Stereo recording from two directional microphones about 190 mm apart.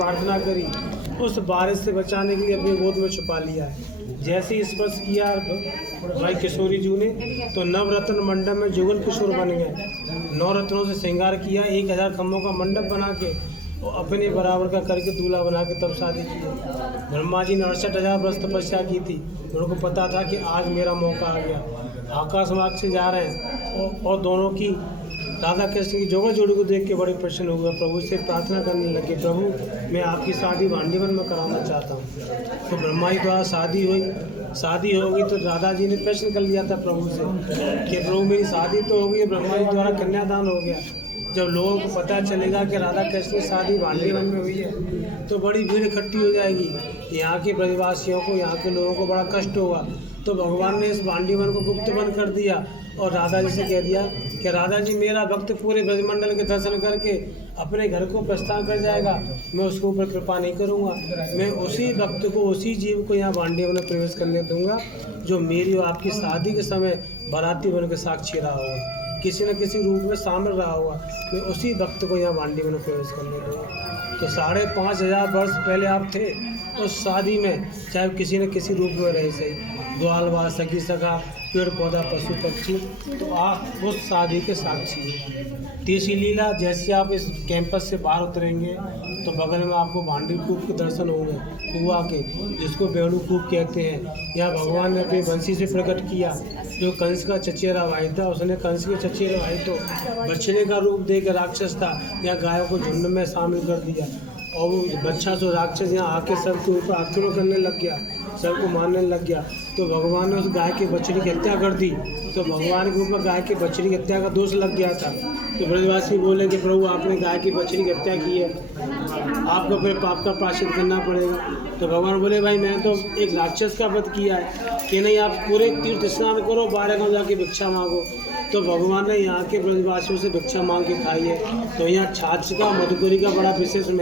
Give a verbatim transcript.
प्रार्थना करी, उस बारिश से बचाने के लिए अपनी गोद में छुपा लिया है। जैसे ही स्पर्श किया भाई किशोरी जी ने तो नवरत्न मंडप में जुगल किशोर बन गए। नौ रत्नों से श्रृंगार किया, एक हज़ार खम्भों का मंडप बना के और अपने बराबर का करके दूल्हा बना के तब शादी की। ब्रह्मा जी ने अड़सठ हज़ार वर्ष तपस्या की थी, उनको पता था कि आज मेरा मौका आ गया। आकाश मार्ग से जा रहे हैं और, और दोनों की राधा कृष्ण की जोड़ा जोड़ी को देख के बड़े प्रसन्न हुए। प्रभु से प्रार्थना करने लगे, प्रभु मैं आपकी शादी भांडीवन में कराना चाहता हूँ। तो ब्रह्मा जी द्वारा शादी हुई। शादी हो गई तो राधा जी ने प्रश्न कर लिया था प्रभु से कि प्रभु मेरी शादी तो हो गई, ब्रह्मा जी द्वारा कन्यादान हो गया। जब लोगों को पता चलेगा कि राधा कृष्ण की शादी भांडीवन में हुई है तो बड़ी भीड़ इकट्ठी हो जाएगी। यहाँ के ब्रजवासियों को, यहाँ के लोगों को बड़ा कष्ट होगा। तो भगवान ने इस भांडीवन को गुप्त बंद कर दिया और राधा जी से कह दिया कि राधा जी मेरा भक्त पूरे ब्रजमंडल के दर्शन करके अपने घर को प्रस्थान कर जाएगा, मैं उसके ऊपर कृपा नहीं करूँगा। मैं उसी भक्त को, उसी जीव को यहाँ भांडीवन में प्रवेश करने दूँगा जो मेरी और आपकी शादी के समय बाराती बन के साक्षी रहा होगा, किसी न किसी रूप में शामिल रहा होगा। मैं उसी भक्त को यहाँ भांडीवन में प्रवेश करने दूँगा। तो साढ़े पाँच हज़ार वर्ष पहले आप थे उस शादी में, चाहे किसी न किसी रूप में रहे सही, ग्वालवाल सखी सखा पेड़ पौधा पशु पक्षी, तो आप उस शादी के साक्षी हैं। तीसरी लीला, जैसे आप इस कैंपस से बाहर उतरेंगे तो बगल में आपको भांडी कूप के दर्शन होंगे, कुआ के, जिसको बेणु कूप कहते हैं। यहाँ भगवान ने अपनी बंसी से प्रकट किया। जो कंस का चचेरा भाई था, उसने कंस के चचेरे भाई को बछड़े का रूप देकर राक्षस था, यहाँ गायों को झुंड में शामिल कर दिया और वो बच्चा जो राक्षस यहाँ आके सबके ऊपर आक्रमण करने लग गया, सबको मारने लग गया। तो भगवान ने उस गाय के बछड़ी की हत्या कर दी। तो भगवान के ऊपर गाय की बछड़ी की हत्या का दोष लग गया था। तो ब्रजवासी बोले कि प्रभु आपने गाय की बछड़ी की हत्या की है, आपको फिर पाप का प्रायश्चित करना पड़ेगा। तो भगवान बोले भाई मैंने तो एक राक्षस का वध किया है कि नहीं, आप पूरे तीर्थ स्नान करो, बारह गाँव जाके भिक्षा मांगो। तो भगवान ने यहाँ के ब्रजवासियों से भिक्षा मांग के खाई है। तो यहाँ छाछ का, मधुकरी का बड़ा विशेष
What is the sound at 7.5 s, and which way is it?
A man's voice, 50° left (ahead or behind).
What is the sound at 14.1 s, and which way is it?
A man's voice, 45° left (ahead or behind).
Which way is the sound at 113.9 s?
45° left (ahead or behind).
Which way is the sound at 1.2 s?
45° left (ahead or behind).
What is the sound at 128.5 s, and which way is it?
A man's voice, 35° left (ahead or behind).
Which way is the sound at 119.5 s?
25° left (ahead or behind).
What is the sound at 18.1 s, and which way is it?
A man's voice, 45° left (ahead or behind).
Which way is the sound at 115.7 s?
35° left (ahead or behind).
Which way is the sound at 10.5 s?
45° left (ahead or behind).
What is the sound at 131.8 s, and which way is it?
A man's voice, 35° left (ahead or behind).